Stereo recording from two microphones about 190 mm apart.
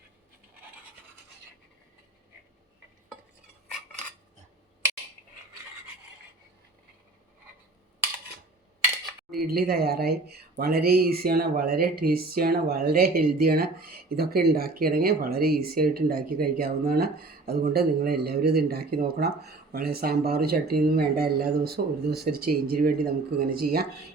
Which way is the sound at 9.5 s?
55° right (ahead or behind).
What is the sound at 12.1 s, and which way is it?
Speech, 55° right (ahead or behind).